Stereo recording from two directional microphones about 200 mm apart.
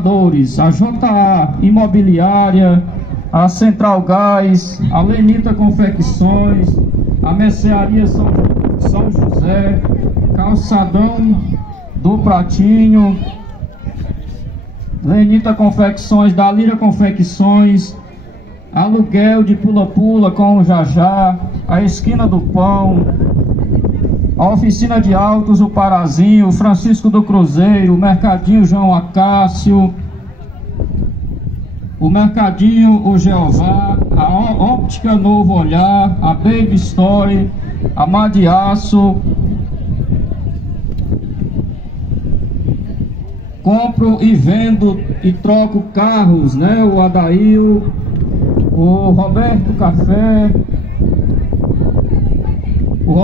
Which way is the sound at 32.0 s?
35° left (ahead or behind).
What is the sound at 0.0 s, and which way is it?
A man's voice, 40° left (ahead or behind).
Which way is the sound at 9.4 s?
55° right (ahead or behind).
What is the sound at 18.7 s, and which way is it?
A man's voice, 45° left (ahead or behind).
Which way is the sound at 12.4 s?
50° right (ahead or behind).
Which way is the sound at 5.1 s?
55° right (ahead or behind).